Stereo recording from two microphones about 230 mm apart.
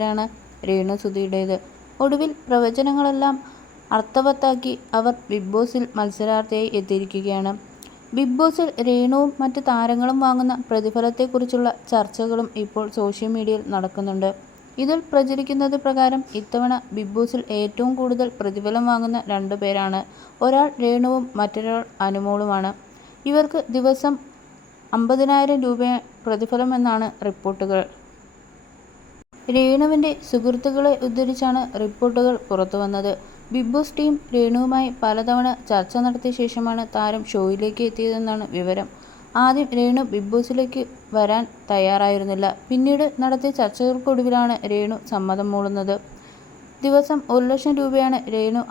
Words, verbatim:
ാണ് രേണുസുധിയുടേത്. ഒടുവിൽ പ്രവചനങ്ങളെല്ലാം അർത്ഥവത്താക്കി അവർ ബിഗ് ബോസിൽ മത്സരാർത്ഥിയായി എത്തിയിരിക്കുകയാണ്. ബിഗ് ബോസിൽ രേണുവും മറ്റ് താരങ്ങളും വാങ്ങുന്ന പ്രതിഫലത്തെക്കുറിച്ചുള്ള ചർച്ചകളും ഇപ്പോൾ സോഷ്യൽ മീഡിയയിൽ നടക്കുന്നുണ്ട്. ഇതിൽ പ്രചരിക്കുന്നത് പ്രകാരം ഇത്തവണ ബിഗ് ബോസിൽ ഏറ്റവും കൂടുതൽ പ്രതിഫലം വാങ്ങുന്ന രണ്ടു പേരാണ്. ഒരാൾ രേണുവും മറ്റൊരാൾ അനുമോളുമാണ്. ഇവർക്ക് ദിവസം അമ്പതിനായിരം രൂപ പ്രതിഫലമെന്നാണ് റിപ്പോർട്ടുകൾ. രേണുവിൻ്റെ സുഹൃത്തുക്കളെ ഉദ്ധരിച്ചാണ് റിപ്പോർട്ടുകൾ പുറത്തുവന്നത്. ബിഗ് ബോസ് ടീം രേണുവുമായി പലതവണ ചർച്ച നടത്തിയ ശേഷമാണ് താരം ഷോയിലേക്ക് എത്തിയതെന്നാണ് വിവരം. ആദ്യം രേണു ബിഗ് ബോസിലേക്ക് വരാൻ തയ്യാറായിരുന്നില്ല. പിന്നീട് നടത്തിയ ചർച്ചകൾക്കൊടുവിലാണ് രേണു സമ്മതം മൂളുന്നത്. ദിവസം ഒരു ലക്ഷം രൂപയാണ് രേണു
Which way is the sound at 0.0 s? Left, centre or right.
Centre.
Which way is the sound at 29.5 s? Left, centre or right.
Centre.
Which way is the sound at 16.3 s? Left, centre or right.
Centre.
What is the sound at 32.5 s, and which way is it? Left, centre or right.
Speech, centre.